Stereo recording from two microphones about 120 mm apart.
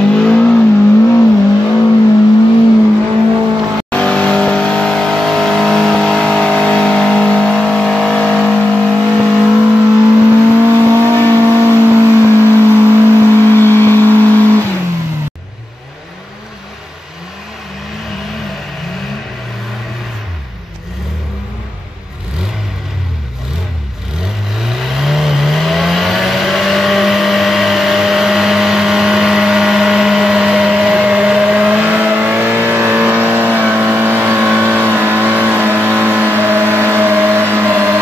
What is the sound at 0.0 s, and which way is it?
Vehicle, 5° left (ahead or behind).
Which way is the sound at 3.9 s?
10° left (ahead or behind).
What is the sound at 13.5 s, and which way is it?
Vehicle, 20° left (ahead or behind).